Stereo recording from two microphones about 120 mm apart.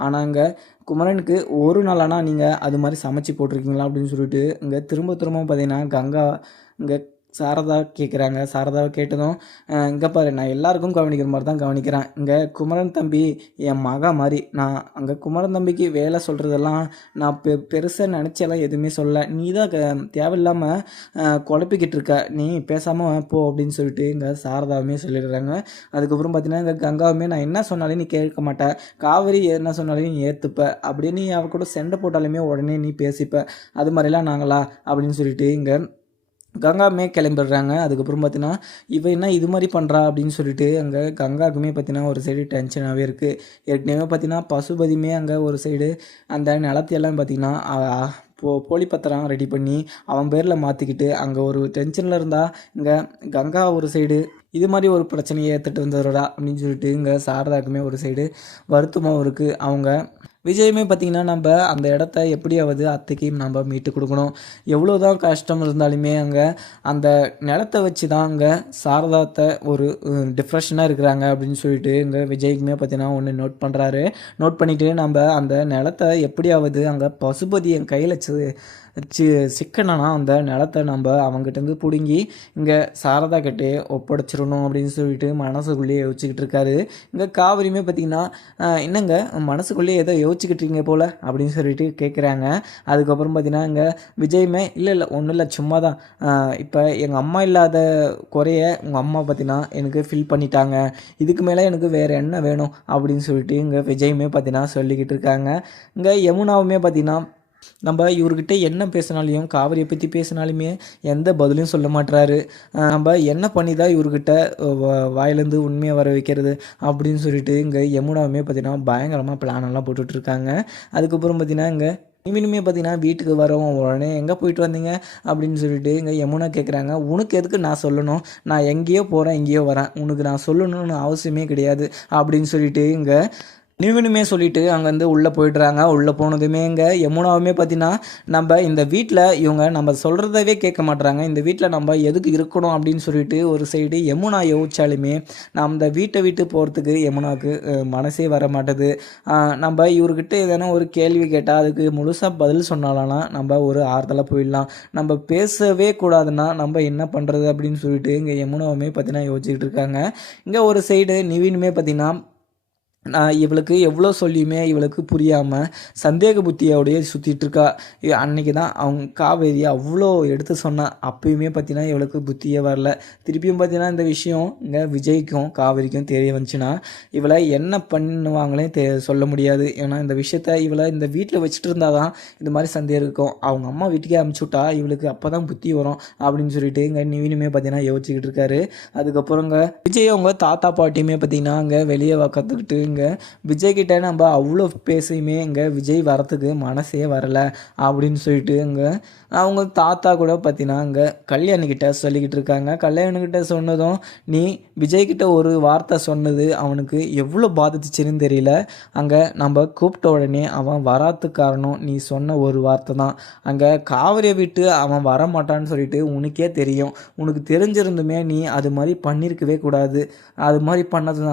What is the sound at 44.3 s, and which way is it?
Speech, 35° left (ahead or behind).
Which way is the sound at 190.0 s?
75° left (ahead or behind).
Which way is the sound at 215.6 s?
25° left (ahead or behind).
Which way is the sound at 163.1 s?
40° left (ahead or behind).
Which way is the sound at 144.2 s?
25° left (ahead or behind).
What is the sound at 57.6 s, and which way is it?
Speech, 25° left (ahead or behind).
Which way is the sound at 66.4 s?
40° left (ahead or behind).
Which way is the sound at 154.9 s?
35° left (ahead or behind).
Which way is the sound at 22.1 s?
40° left (ahead or behind).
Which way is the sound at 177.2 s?
40° left (ahead or behind).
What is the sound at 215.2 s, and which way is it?
Speech, 40° left (ahead or behind).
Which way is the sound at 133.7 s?
50° left (ahead or behind).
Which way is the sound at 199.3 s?
30° left (ahead or behind).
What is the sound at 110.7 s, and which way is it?
Speech, 30° left (ahead or behind).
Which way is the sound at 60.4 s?
50° left (ahead or behind).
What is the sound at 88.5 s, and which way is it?
Speech, 40° left (ahead or behind).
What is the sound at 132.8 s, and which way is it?
Speech, 30° left (ahead or behind).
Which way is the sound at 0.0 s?
40° left (ahead or behind).